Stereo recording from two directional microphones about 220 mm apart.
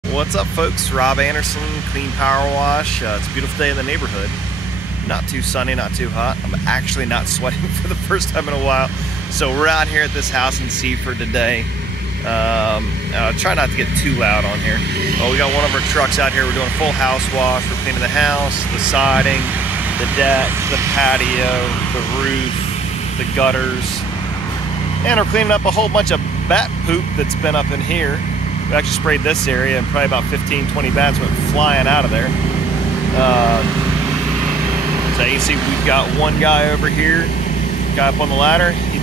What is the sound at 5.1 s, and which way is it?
Speech, 5° left (ahead or behind).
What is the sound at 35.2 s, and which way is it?
Speech, 5° left (ahead or behind).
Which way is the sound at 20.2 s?
5° right (ahead or behind).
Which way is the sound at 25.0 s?
5° left (ahead or behind).